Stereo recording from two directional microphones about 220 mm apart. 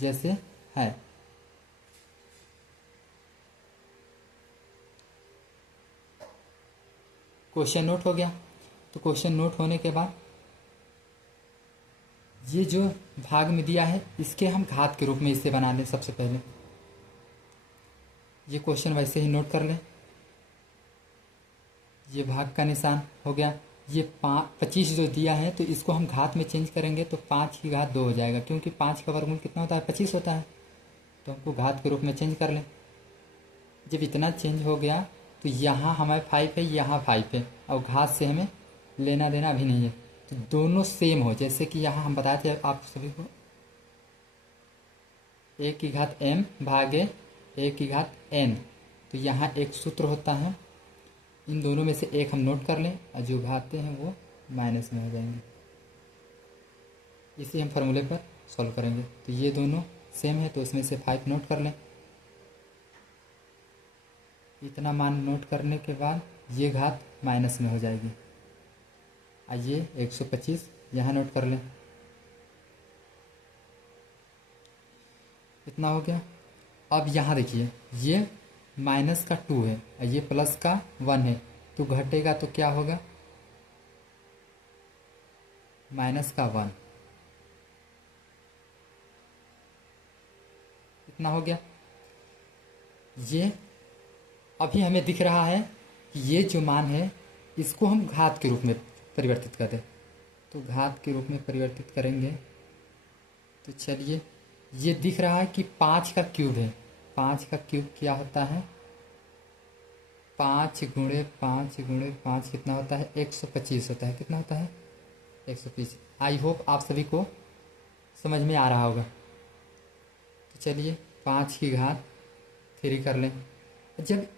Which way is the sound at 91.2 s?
35° left (ahead or behind).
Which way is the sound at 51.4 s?
30° left (ahead or behind).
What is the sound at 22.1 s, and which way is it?
Speech, 30° left (ahead or behind).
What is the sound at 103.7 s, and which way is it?
Speech, 35° left (ahead or behind).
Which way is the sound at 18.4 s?
30° left (ahead or behind).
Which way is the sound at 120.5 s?
35° left (ahead or behind).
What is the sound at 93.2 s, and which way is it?
Speech, 35° left (ahead or behind).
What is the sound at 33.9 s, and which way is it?
Speech, 30° left (ahead or behind).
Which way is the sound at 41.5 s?
30° left (ahead or behind).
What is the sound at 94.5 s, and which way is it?
Speech, 35° left (ahead or behind).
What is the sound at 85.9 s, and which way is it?
Speech, 35° left (ahead or behind).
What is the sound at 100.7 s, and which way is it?
Speech, 35° left (ahead or behind).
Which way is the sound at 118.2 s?
35° left (ahead or behind).